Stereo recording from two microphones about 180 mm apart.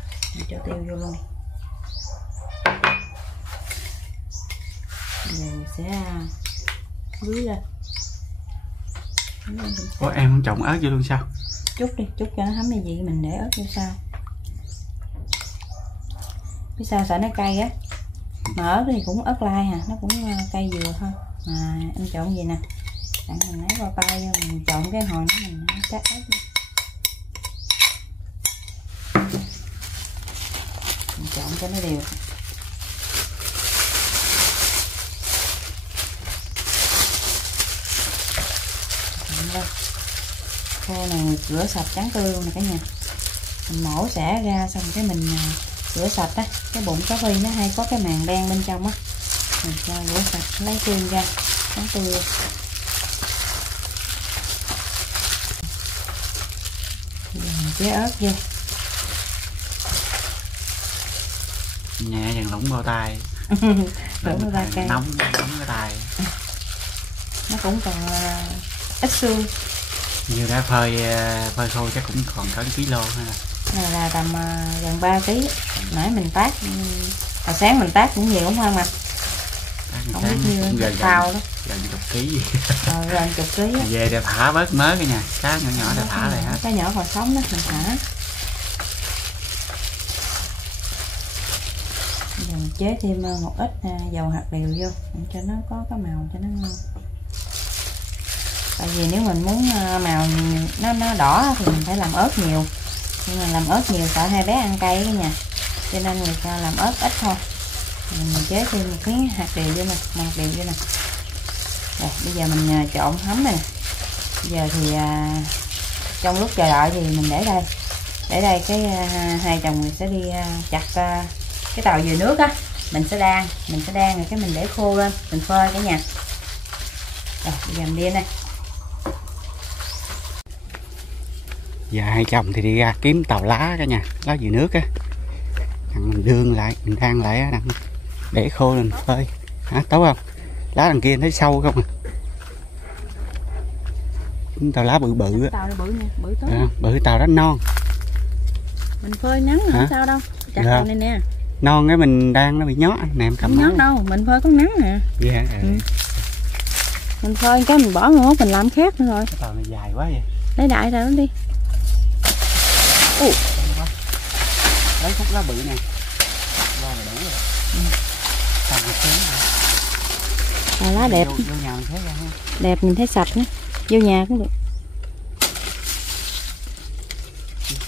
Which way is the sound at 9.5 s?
Centre (ahead or behind).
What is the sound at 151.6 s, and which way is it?
Speech, 10° left (ahead or behind).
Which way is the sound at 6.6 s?
Centre (ahead or behind).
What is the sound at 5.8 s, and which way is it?
Speech, 10° right (ahead or behind).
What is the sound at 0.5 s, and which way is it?
Speech, centre (ahead or behind).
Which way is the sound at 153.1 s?
Centre (ahead or behind).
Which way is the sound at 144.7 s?
20° left (ahead or behind).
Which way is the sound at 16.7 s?
5° right (ahead or behind).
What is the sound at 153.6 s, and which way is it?
Speech, 65° left (ahead or behind).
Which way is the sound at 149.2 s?
65° left (ahead or behind).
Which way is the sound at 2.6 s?
Centre (ahead or behind).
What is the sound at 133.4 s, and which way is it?
Speech, 10° left (ahead or behind).